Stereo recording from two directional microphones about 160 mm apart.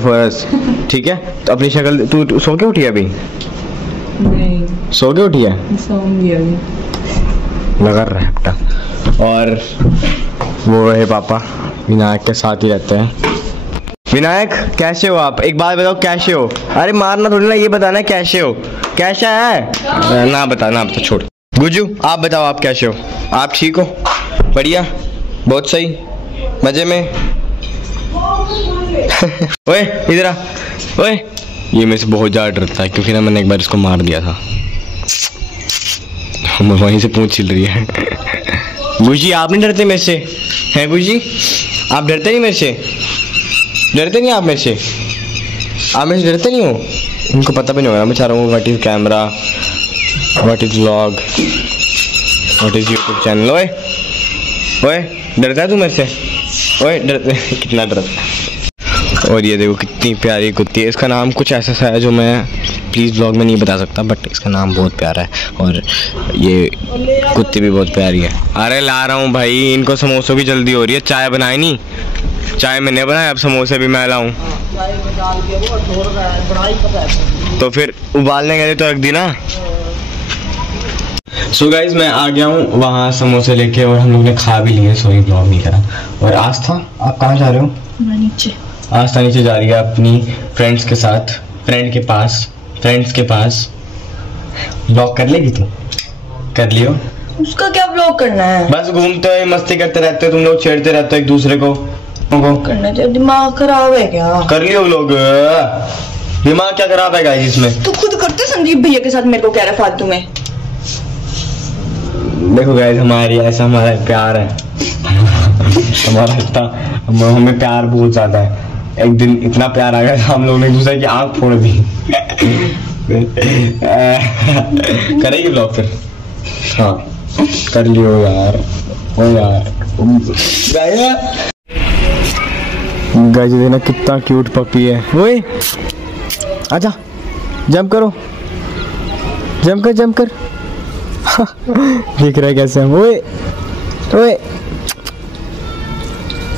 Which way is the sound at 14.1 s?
15° right (ahead or behind).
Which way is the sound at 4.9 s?
30° right (ahead or behind).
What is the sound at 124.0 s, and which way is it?
Filing, 20° left (ahead or behind).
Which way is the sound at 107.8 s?
25° right (ahead or behind).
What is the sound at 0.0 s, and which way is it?
A man's voice, 20° right (ahead or behind).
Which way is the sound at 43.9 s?
5° right (ahead or behind).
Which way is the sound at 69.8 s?
10° left (ahead or behind).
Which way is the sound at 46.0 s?
Centre (ahead or behind).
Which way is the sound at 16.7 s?
10° right (ahead or behind).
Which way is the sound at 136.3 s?
20° right (ahead or behind).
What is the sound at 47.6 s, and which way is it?
A man's voice, 5° left (ahead or behind).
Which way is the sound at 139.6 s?
15° right (ahead or behind).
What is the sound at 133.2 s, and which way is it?
Speech, 20° right (ahead or behind).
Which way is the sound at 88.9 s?
5° left (ahead or behind).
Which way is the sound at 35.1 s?
25° right (ahead or behind).